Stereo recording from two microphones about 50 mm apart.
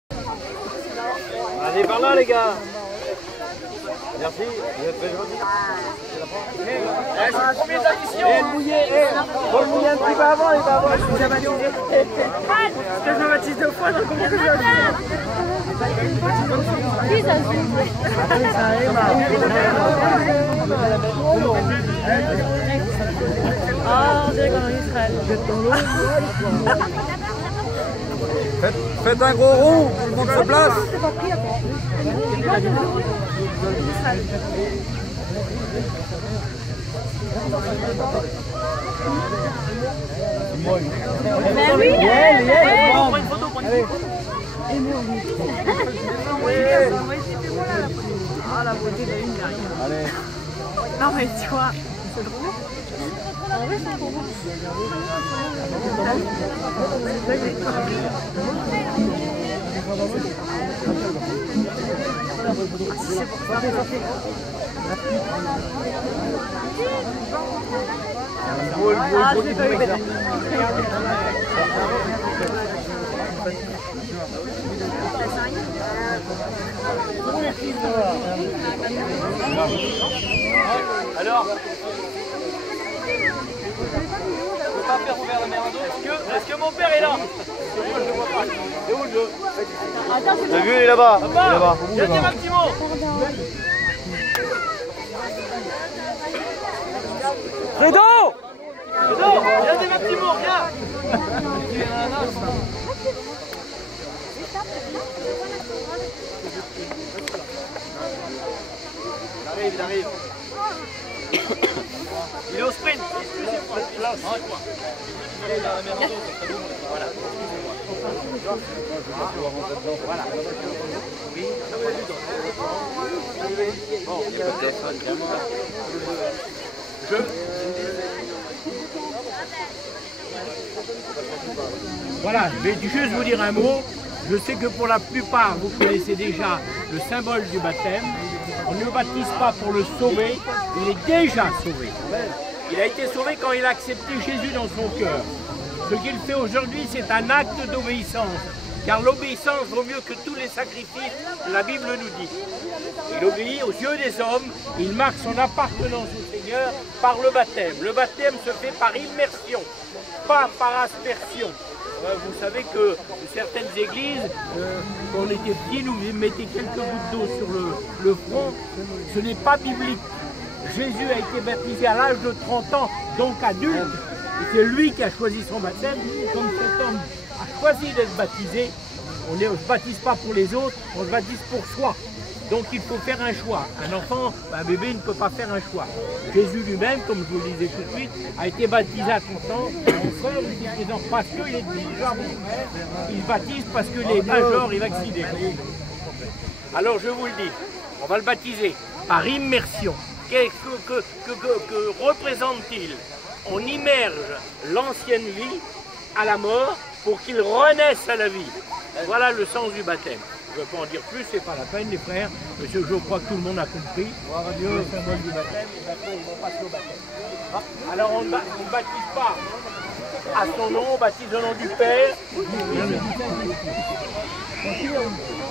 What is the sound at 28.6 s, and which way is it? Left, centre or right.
Speech, left.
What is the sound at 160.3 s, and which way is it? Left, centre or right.
Speech, left.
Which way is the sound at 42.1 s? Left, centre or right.
Left.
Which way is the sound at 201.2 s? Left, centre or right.
Centre.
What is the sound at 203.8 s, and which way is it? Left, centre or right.
Speech, left.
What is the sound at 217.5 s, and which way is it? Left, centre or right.
Speech, left.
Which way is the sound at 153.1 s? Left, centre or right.
Centre.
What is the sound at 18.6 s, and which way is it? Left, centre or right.
Speech, centre.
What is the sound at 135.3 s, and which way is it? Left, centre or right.
Speech, centre.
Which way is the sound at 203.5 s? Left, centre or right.
Centre.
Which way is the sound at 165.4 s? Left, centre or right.
Left.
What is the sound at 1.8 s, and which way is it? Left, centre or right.
Speech, left.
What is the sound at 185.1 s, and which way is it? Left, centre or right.
Speech, left.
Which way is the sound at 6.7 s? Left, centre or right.
Centre.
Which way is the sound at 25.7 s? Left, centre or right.
Left.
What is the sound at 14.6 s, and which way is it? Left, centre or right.
Speech, centre.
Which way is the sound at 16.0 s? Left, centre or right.
Centre.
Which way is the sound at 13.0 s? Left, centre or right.
Centre.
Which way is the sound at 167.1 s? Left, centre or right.
Left.